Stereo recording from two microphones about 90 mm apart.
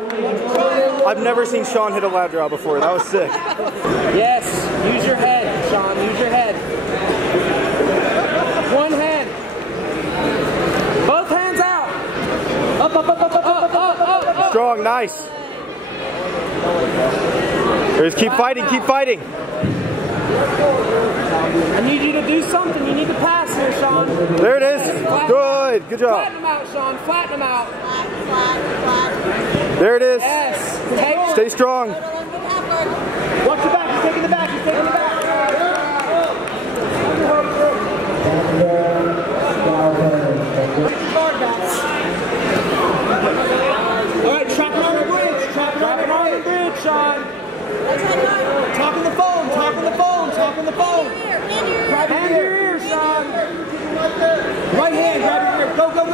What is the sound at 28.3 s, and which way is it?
A woman's voice, 90° right.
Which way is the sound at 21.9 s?
90° right.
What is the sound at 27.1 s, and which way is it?
A woman's voice, 60° right (ahead or behind).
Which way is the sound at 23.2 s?
80° right.